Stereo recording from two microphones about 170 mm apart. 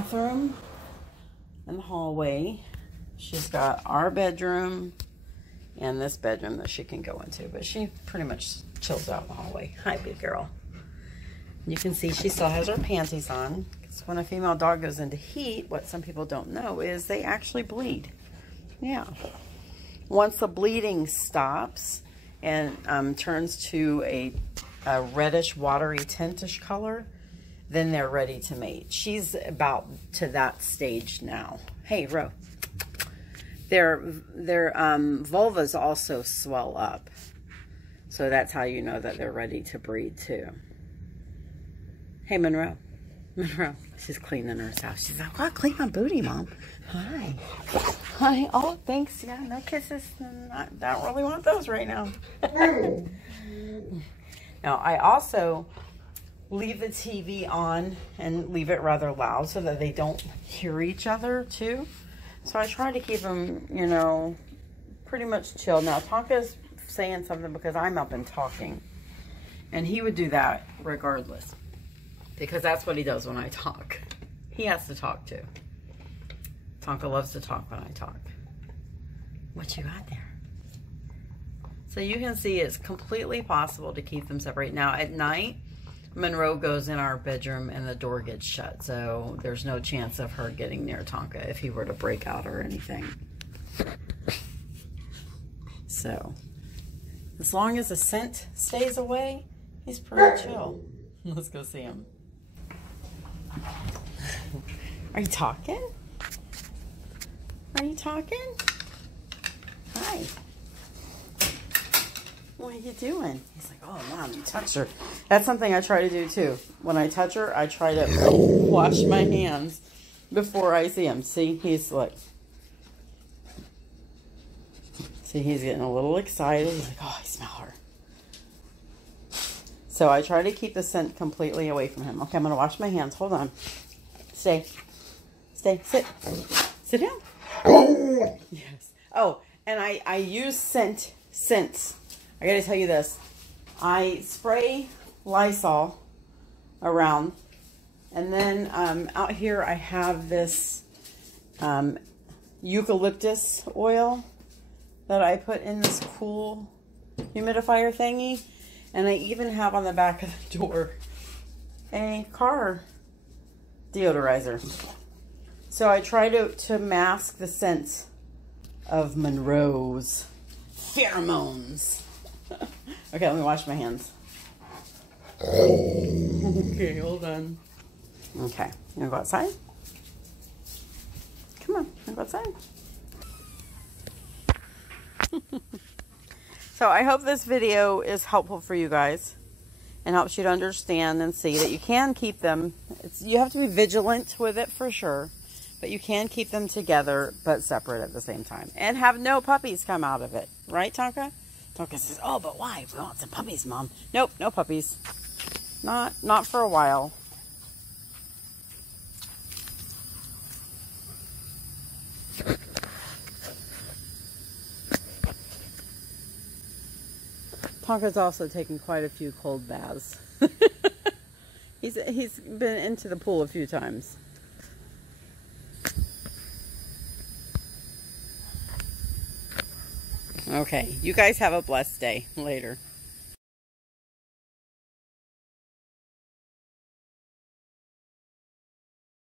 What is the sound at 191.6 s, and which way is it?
Speech, 5° right (ahead or behind).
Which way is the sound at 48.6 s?
10° right (ahead or behind).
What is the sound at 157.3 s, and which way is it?
Speech, 15° right (ahead or behind).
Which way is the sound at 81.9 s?
10° right (ahead or behind).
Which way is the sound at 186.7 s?
10° right (ahead or behind).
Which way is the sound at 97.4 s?
10° right (ahead or behind).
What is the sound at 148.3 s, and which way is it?
A woman's voice, 15° right (ahead or behind).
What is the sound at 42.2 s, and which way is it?
Speech, 10° right (ahead or behind).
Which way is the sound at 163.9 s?
5° right (ahead or behind).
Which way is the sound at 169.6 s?
15° right (ahead or behind).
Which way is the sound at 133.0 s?
5° right (ahead or behind).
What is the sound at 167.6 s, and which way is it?
A woman's voice, 20° right (ahead or behind).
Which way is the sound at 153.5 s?
25° right (ahead or behind).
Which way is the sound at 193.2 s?
20° right (ahead or behind).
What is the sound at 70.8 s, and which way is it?
Speech, 5° right (ahead or behind).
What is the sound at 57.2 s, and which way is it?
Speech, centre (ahead or behind).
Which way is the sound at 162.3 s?
5° right (ahead or behind).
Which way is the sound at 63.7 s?
15° right (ahead or behind).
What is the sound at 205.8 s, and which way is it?
Speech, 10° right (ahead or behind).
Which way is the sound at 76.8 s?
5° right (ahead or behind).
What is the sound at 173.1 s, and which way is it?
Speech, 15° right (ahead or behind).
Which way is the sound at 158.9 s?
25° right (ahead or behind).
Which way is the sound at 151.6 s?
20° right (ahead or behind).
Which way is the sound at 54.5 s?
10° right (ahead or behind).